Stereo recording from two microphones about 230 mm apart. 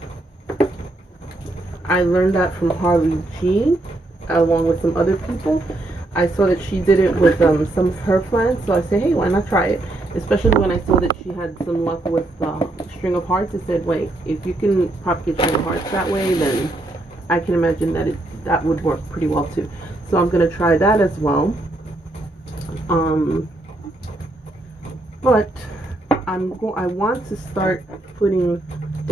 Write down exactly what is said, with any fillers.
I learned that from Harley G, along with some other people. I saw that she did it with um, some of her plants, so I said, hey, why not try it? Especially when I saw that she had some luck with uh, String of Hearts. I said, wait, if you can propagate String of Hearts that way, then I can imagine that it that would work pretty well too. So I'm going to try that as well. Um, but I'm go I want to start putting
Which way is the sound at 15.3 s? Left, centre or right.
Centre.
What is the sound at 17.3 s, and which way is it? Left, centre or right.
Speech, centre.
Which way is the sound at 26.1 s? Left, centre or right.
Centre.